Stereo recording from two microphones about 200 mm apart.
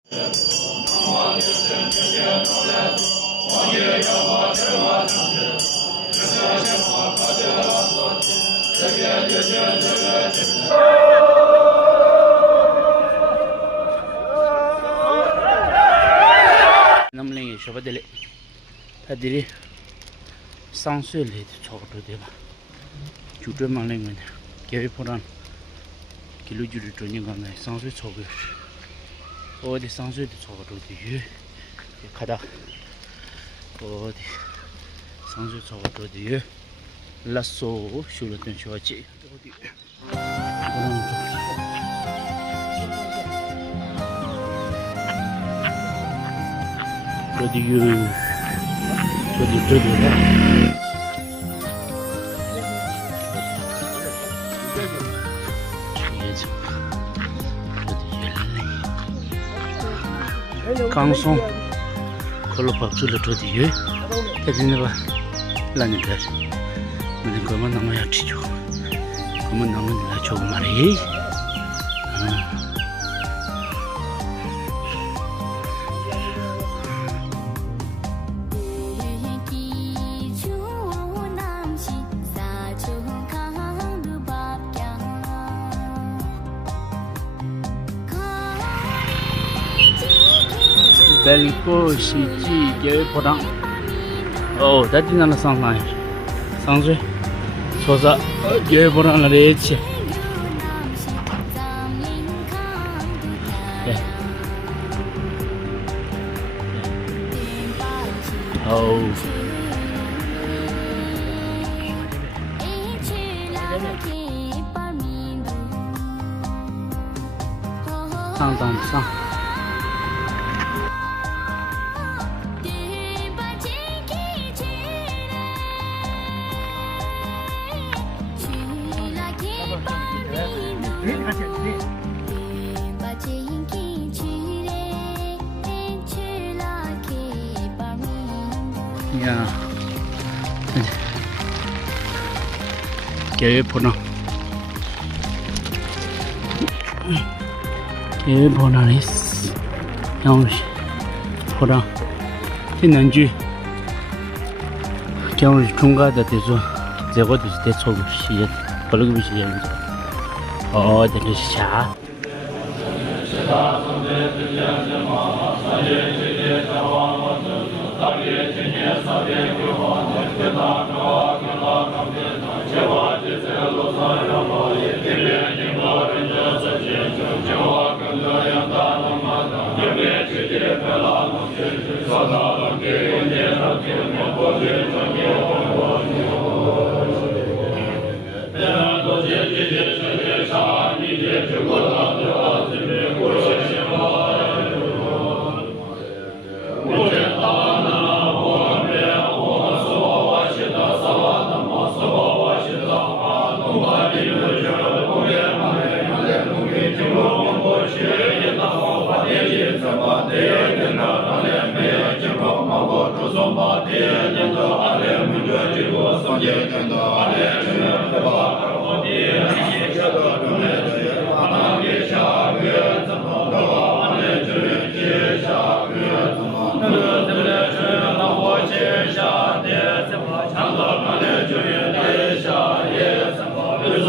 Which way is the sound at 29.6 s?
5° left (ahead or behind).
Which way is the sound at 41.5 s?
Centre (ahead or behind).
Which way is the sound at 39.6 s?
Centre (ahead or behind).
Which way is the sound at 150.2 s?
20° left (ahead or behind).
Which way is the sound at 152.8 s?
35° left (ahead or behind).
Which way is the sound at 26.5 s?
5° left (ahead or behind).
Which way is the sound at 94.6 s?
20° left (ahead or behind).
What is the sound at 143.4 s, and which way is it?
Speech, 10° left (ahead or behind).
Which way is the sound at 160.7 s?
30° left (ahead or behind).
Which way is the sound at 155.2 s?
25° left (ahead or behind).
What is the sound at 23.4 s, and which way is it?
Speech, 5° left (ahead or behind).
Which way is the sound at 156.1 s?
Centre (ahead or behind).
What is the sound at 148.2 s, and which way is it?
Speech, 25° left (ahead or behind).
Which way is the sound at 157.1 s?
20° left (ahead or behind).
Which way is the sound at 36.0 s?
5° left (ahead or behind).